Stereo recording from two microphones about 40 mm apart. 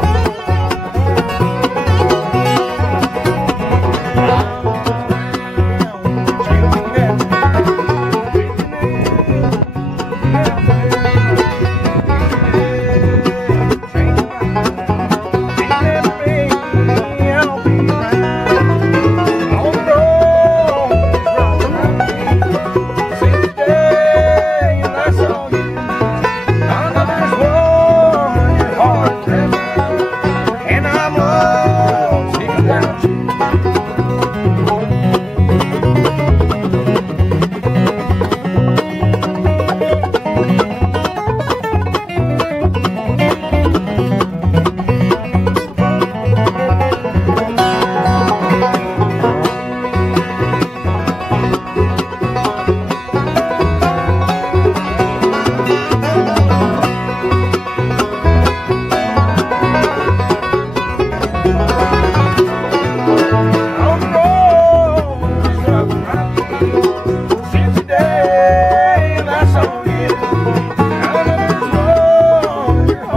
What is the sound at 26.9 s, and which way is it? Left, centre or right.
Music, centre.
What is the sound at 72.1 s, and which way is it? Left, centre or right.
Music, centre.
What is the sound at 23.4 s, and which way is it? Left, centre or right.
Music, centre.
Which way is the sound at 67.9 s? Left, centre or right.
Centre.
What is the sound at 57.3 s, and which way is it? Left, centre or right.
Music, centre.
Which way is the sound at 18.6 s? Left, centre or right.
Centre.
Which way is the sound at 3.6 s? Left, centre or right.
Centre.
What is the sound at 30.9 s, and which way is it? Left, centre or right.
Music, centre.